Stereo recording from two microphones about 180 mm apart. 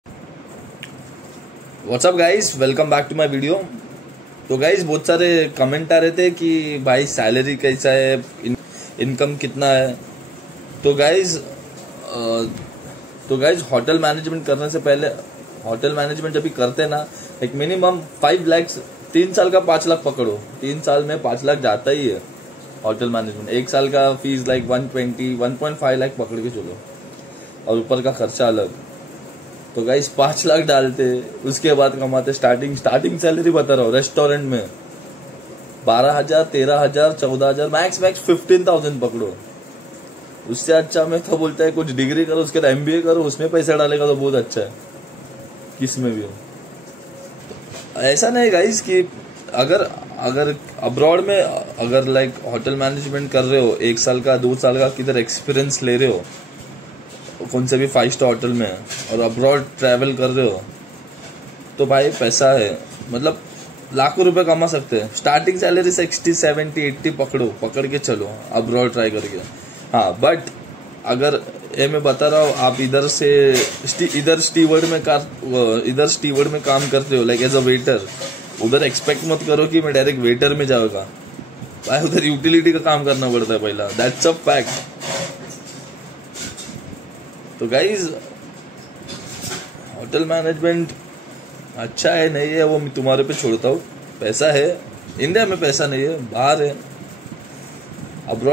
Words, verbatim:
WhatsApp guys, welcome back to my video. तो guys बहुत सारे कमेंट आ रहे थे कि भाई सैलरी कैसा है, इन, इनकम कितना है। तो गाइस तो गाइस होटल मैनेजमेंट करने से पहले, होटल मैनेजमेंट जब भी करते ना, एक मिनिमम फाइव लैक्स तीन साल का पांच लाख पकड़ो, तीन साल में पांच लाख जाता ही है होटल मैनेजमेंट। एक साल का fees like one twenty one point five lakh पकड़ के चलो, और ऊपर का खर्चा अलग। तो गाइस पांच लाख डालते, उसके बाद कमाते। स्टार्टिंग स्टार्टिंग सैलरी बता रहा हूँ रेस्टोरेंट में बारह हजार तेरह हजार चौदह हजार मैक्स मैक्स फिफ्टीन थाउजेंड पकड़ो। उससे अच्छा मैं तो बोलता है कुछ डिग्री करो, उसके बाद एमबीए करो, उसमें पैसा डालेगा तो बहुत अच्छा है, किस में भी हो। ऐसा नहीं गाइस कि अगर अगर अब्रॉड में अगर लाइक होटल मैनेजमेंट कर रहे हो, एक साल का दो साल का किधर एक्सपीरियंस ले रहे हो कौन से भी फाइव स्टार होटल में, और अब्रॉड ट्रैवल कर रहे हो, तो भाई पैसा है, मतलब लाखों रुपए कमा सकते हैं। Starting salary sixty seventy eighty पकड़ो, पकड़ के चलो अब्रॉड ट्राई करके। हाँ, बट अगर ये मैं बता रहा हूँ, आप इधर से इधर स्टीवर्ड में कार इधर स्टीवर्ड में काम करते हो लाइक एज अ वेटर, उधर एक्सपेक्ट मत करो कि मैं डायरेक्ट वेटर में जाऊंगा भाई, उधर यूटिलिटी का काम करना पड़ता है पहला, दैट्स अ फैक्ट। तो गाइज होटल मैनेजमेंट अच्छा है नहीं है वो मैं तुम्हारे पे छोड़ता हूँ। पैसा है, इंडिया में पैसा नहीं है, बाहर है। अब्रॉड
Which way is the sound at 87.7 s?
10° left (ahead or behind).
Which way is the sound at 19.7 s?
10° left (ahead or behind).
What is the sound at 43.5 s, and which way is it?
Speech, centre (ahead or behind).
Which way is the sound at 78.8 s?
10° left (ahead or behind).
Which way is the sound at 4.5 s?
15° left (ahead or behind).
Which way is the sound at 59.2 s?
15° left (ahead or behind).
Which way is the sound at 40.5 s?
5° left (ahead or behind).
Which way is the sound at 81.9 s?
10° left (ahead or behind).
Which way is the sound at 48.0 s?
15° left (ahead or behind).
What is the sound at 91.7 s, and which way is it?
Speech, 10° left (ahead or behind).